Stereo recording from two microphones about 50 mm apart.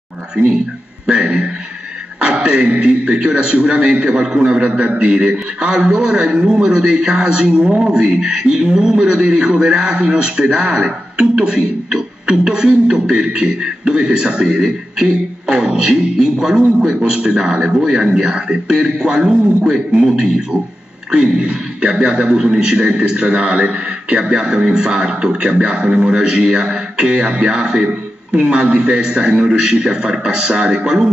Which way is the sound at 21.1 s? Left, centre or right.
Right.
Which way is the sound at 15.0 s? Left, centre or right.
Right.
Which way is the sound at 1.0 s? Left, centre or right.
Right.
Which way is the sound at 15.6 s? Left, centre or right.
Centre.